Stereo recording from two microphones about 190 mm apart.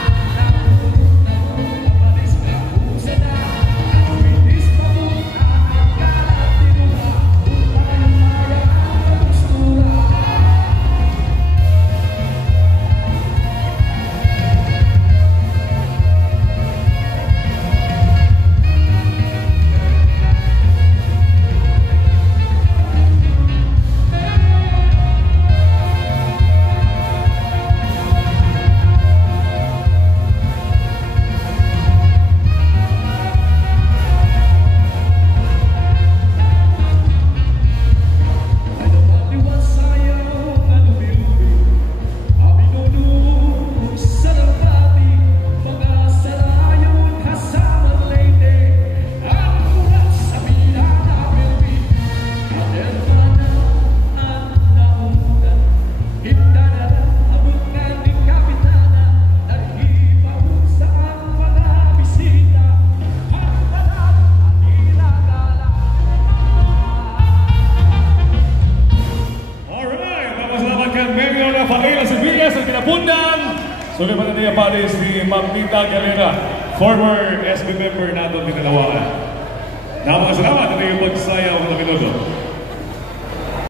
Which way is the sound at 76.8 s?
40° right (ahead or behind).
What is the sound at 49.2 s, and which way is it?
Music, 55° right (ahead or behind).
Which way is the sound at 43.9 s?
55° right (ahead or behind).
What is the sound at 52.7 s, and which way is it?
Music, 55° right (ahead or behind).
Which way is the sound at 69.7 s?
50° right (ahead or behind).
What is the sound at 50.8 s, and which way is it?
Music, 55° right (ahead or behind).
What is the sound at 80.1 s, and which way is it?
A man's voice, 55° right (ahead or behind).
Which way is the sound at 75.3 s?
25° right (ahead or behind).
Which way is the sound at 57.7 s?
55° right (ahead or behind).